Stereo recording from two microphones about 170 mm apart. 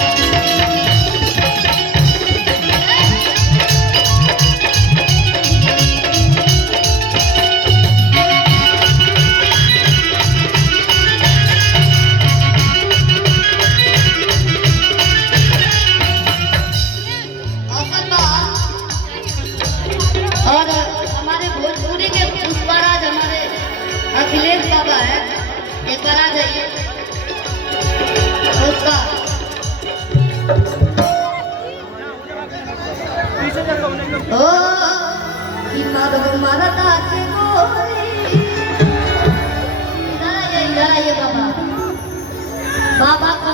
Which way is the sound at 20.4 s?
90° left.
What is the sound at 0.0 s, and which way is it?
Music, 60° left (ahead or behind).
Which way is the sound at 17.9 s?
75° left (ahead or behind).